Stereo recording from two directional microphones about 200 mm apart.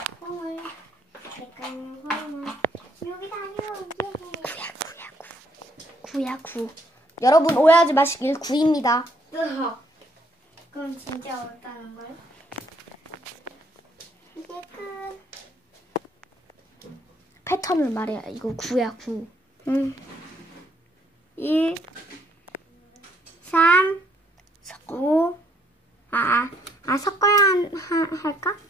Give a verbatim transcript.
콩을 색깔 콩을 여기 다녀 구야 구야 구 구야 구. 여러분 오해하지 마시길 구입니다. 그럼 진짜 어렵다는 거예요? 이제 끝. 패턴을 말해야 이거 구야 구. 응. 일, 삼, 오. 아, 아, 아 섞어야 한, 하, 할까?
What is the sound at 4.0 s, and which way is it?
Whispering, 10° left (ahead or behind).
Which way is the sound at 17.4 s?
15° left (ahead or behind).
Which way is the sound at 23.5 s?
5° left (ahead or behind).